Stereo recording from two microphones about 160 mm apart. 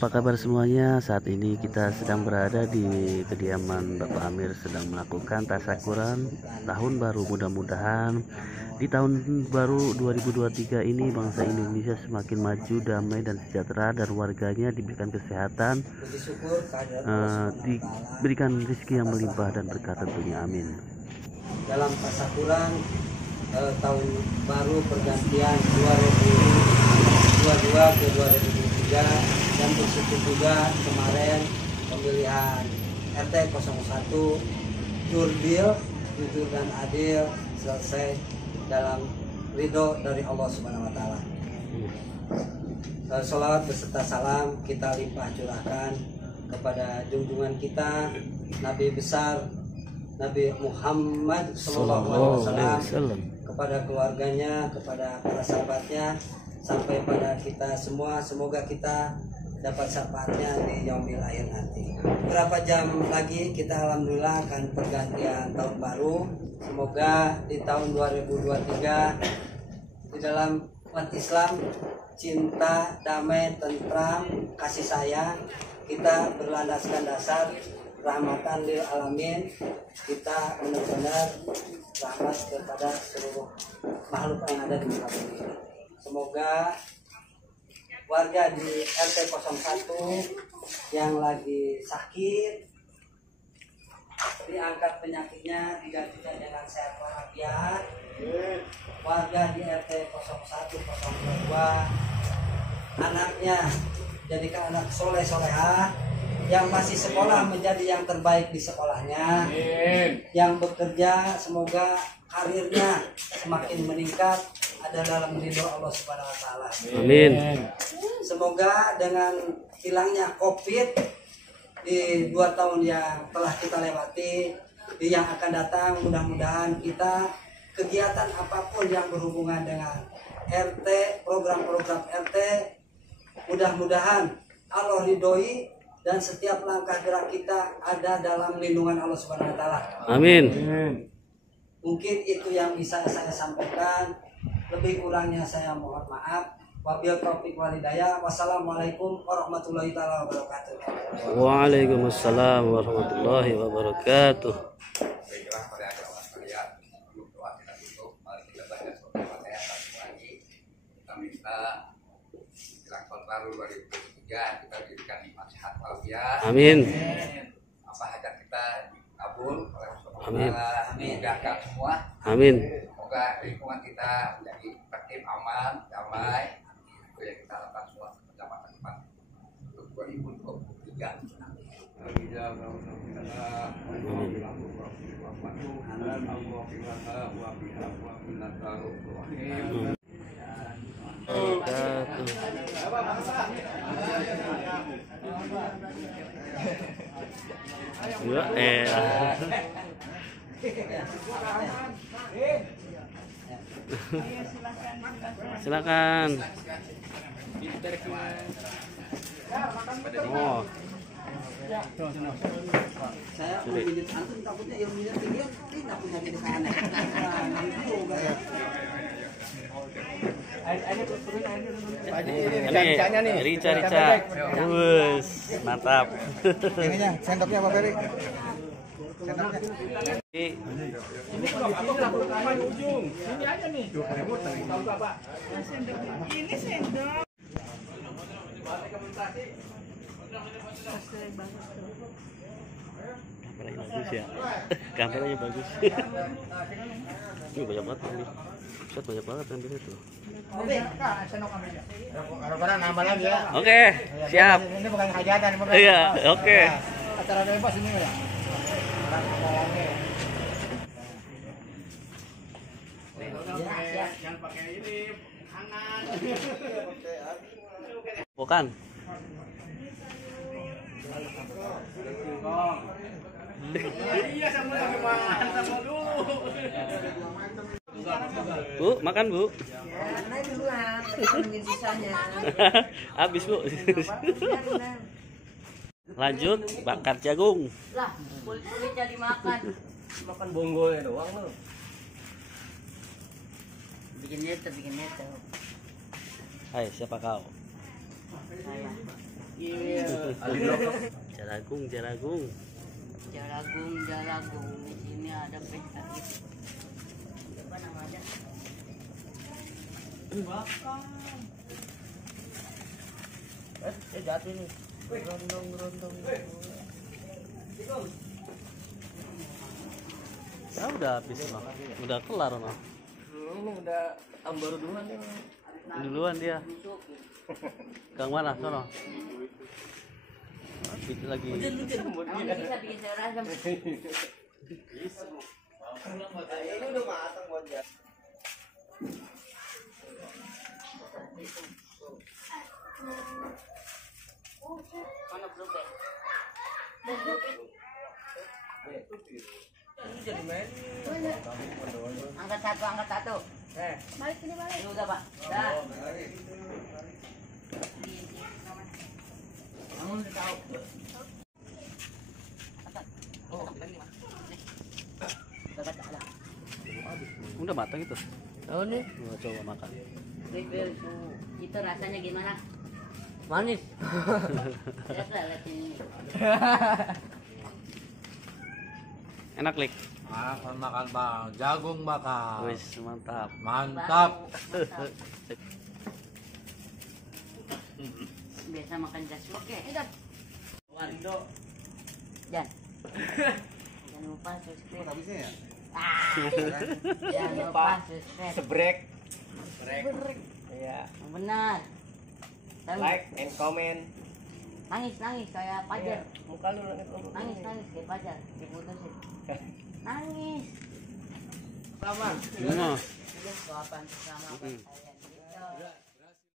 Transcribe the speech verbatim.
Apa kabar semuanya? Saat ini kita sedang berada di kediaman Bapak Amir, sedang melakukan tasyakuran tahun baru. Mudah-mudahan di tahun baru dua ribu dua puluh tiga ini bangsa Indonesia semakin maju, damai dan sejahtera, dan warganya diberikan kesehatan, uh, diberikan rezeki yang melimpah dan berkah tentunya, amin. Dalam tasyakuran uh, tahun baru pergantian dua ribu dua puluh dua ke dua ribu dua puluh tiga, dan bersyukur juga kemarin pemilihan R T nol satu jurdil, jujur dan adil selesai dalam ridho dari Allah Subhanahu wa Ta'ala. Salawat beserta salam kita limpah curahkan kepada junjungan kita Nabi besar Nabi Muhammad Sallallahu Alaihi Wasallam, kepada keluarganya, kepada para sahabatnya, sampai pada kita semua. Semoga kita dapat syafaatnya di yaumil akhir nanti. Berapa jam lagi kita alhamdulillah akan pergantian tahun baru. Semoga di tahun dua ribu dua puluh tiga di dalam umat Islam cinta, damai, tentram, kasih sayang, kita berlandaskan dasar rahmatan lil alamin. Kita benar-benar rahmat kepada seluruh makhluk yang ada di muka bumi. Semoga warga di R T nol satu yang lagi sakit diangkat penyakitnya, digantikan dengan sehat walafiat. Warga di R T nol satu nol dua anaknya jadikan anak soleh solehah, yang masih sekolah menjadi yang terbaik di sekolahnya. Yang bekerja semoga karirnya semakin meningkat, ada dalam ridho Allah Subhanahu wa Ta'ala. Amin. Semoga dengan hilangnya Covid di dua tahun yang telah kita lewati, di yang akan datang mudah-mudahan kita kegiatan apapun yang berhubungan dengan R T, program-program R T, mudah-mudahan Allah ridhoi dan setiap langkah gerak kita ada dalam lindungan Allah Subhanahu wa Ta'ala. Amin. Mungkin itu yang bisa saya sampaikan. Lebih kurangnya saya mohon maaf. Wabillahi taufiq wal hidayah. Wassalamualaikum warahmatullahi wabarakatuh. Waalaikumsalam warahmatullahi wabarakatuh. Baiklah pada acara sekalian, sebelum doa kita tutup, mari kita baca surat Al-Fatihah satu lagi. Kita minta menjelang tahun baru dua ribu dua puluh tiga kita diberikan nikmat sehat walafiat. Amin. Apa hajat kita dikabul oleh Allah. Amin. Dimudahkan semua. Amin. Semoga lingkungan kita menjadi tertib, aman, damai. Itu yang kita harapkan semua pendapat depan untuk dua ribu dua puluh tiga. Ya eh. Silakan. Oh. Saya minit antum takutnya yang minit dia tidak punya di sana. Ini rica rica, bus mantap. Ininya sendoknya Pak Ferry. Sendoknya. Ini kalau ujung, ini aja nih. Tahu Pak? Ini sendok. Kameranya bagus ya. Kameranya bagus. Ini banyak banget nih. Set banyak banget ambilnya tuh. Oke, nambah lagi ya. Oke, siap. Ini bukan hajatan, bukan. Iya, oke. Acara bebas ini ya. Jangan pakai ini hangat. Bukan. Iya sama teman sama dulu. Bu, makan Bu. Ya, naik duluan, nungguin sisanya. Habis Bu. Lanjut bakar jagung. Lah, kulit-kulit jadi makan. Makan bonggolnya doang lu. Bikin neto, bikin neto. Hai, siapa kau? Saya. Iya. Jalagung, jalagung. Jalagung, jalagung. Di sini ada pesta gitu. Apa namanya? Bakar. Eh, dia jatuh nih. Rondong, rondong. Ya udah habis mah. Udah kelar mah. Ini udah ambar duluan nih. Duluan dia. Kang mana sono? Bikin lagi. Kamu bisa bikin seragam. Bisa. Ini udah matang buat jas. Mana bloke? Jadi main. Angkat satu, angkat satu. Eh, balik sini balik. Ini udah Pak. Dah. Kamu udah tahu. Udah matang itu. Tahu nih. Gua coba makan. Itu rasanya gimana? Manis. Enak Lik. Makan makan bang, jagung bakar. Wis mantap. Mantap. Biasa makan jasuk ya. Udah. Wando. Jan. Jangan lupa subscribe. Habisnya ya? Ah. Jangan lupa subscribe. Sebrek. Sebrek. Iya. Benar. Like and comment. Nangis nangis kayak Pajar. Muka lu nangis nangis nangis kayak Pajar diputusin. Nangis. Sama. Sama. Ini apaan sama saya.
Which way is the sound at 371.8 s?
45° left (ahead or behind).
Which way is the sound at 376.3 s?
40° right (ahead or behind).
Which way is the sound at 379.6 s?
Centre (ahead or behind).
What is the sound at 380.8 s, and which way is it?
Mantra, 25° right (ahead or behind).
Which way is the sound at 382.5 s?
5° left (ahead or behind).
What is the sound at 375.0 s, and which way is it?
A woman's voice, 45° left (ahead or behind).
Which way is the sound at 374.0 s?
10° right (ahead or behind).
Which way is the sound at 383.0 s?
15° left (ahead or behind).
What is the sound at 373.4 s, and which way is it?
Mantra, 25° right (ahead or behind).